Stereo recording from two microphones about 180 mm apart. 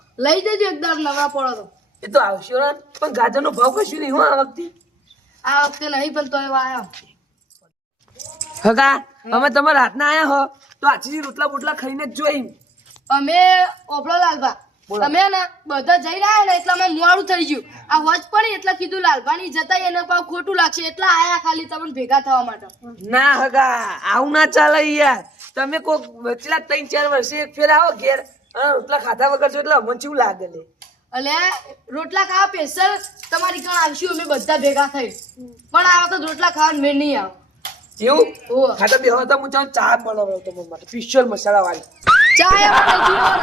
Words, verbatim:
લઈ જજો એકદમ નવા પડો તો એ તો આવશો પણ ગાજરનો ભાવ કશું નહીં હો આ વખતે આ વખતે નહીં પણ તોય આયા હગા અમે તમારા હાથના આયા હો તો આછી રોટલા બોટલા ખાઈને જ જોઈ અમે ઓબળો લાલભા તમે ને બધા જઈ રહ્યા ને એટલે અમે મોડું થઈ ગયું આ વચ પડી એટલે કીધું લાલભાની જતા એને પાવ ખોટું લાગશે એટલે આયા ખાલી તમને ભેગા થવા માટે ના હગા આવું ના ચાલે યાર તમે કોક વચલા ત્રણ ચાર વર્ષે એક ફેર આવો ઘેર રોટલા ખાધા વગર છો એટલે અમને કેવું લાગે લે અલે રોટલા ખાવા સ્પેશિયલ તમારી કણ આવશું અમે બધા ભેગા થઈ પણ આ વખત રોટલા ખાવાનું મેં નહીં આવ કેવું ખાતા બેહો તો હું ચા બનાવતો તમારા માટે સ્પેશિયલ મસાલા વાળી ચા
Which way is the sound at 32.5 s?
Centre (ahead or behind).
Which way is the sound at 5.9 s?
5° left (ahead or behind).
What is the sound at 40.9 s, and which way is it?
Speech, 5° right (ahead or behind).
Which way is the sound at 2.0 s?
15° right (ahead or behind).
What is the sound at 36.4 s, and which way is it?
Speech, 5° left (ahead or behind).